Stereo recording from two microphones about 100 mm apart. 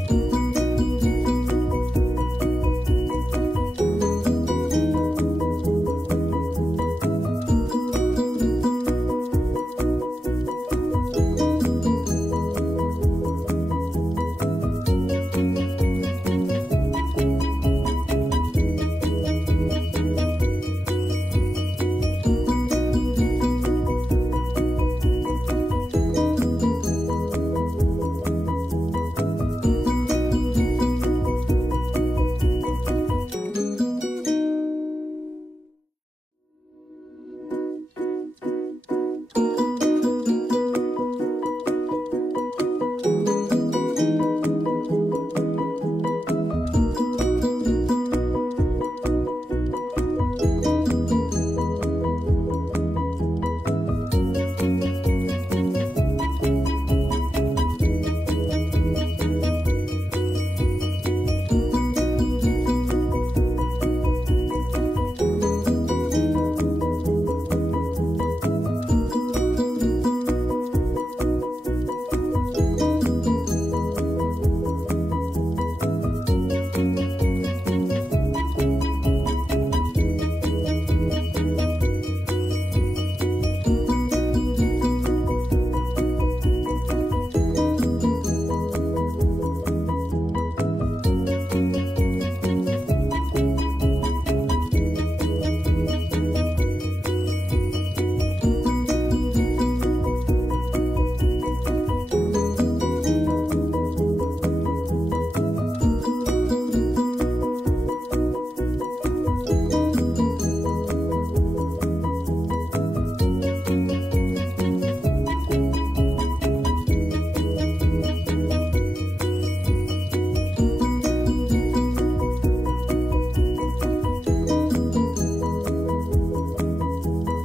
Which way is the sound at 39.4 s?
5° right (ahead or behind).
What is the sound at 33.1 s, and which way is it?
Music, centre (ahead or behind).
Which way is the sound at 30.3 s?
Centre (ahead or behind).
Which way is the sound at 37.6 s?
15° left (ahead or behind).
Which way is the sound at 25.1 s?
Centre (ahead or behind).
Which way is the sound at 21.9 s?
Centre (ahead or behind).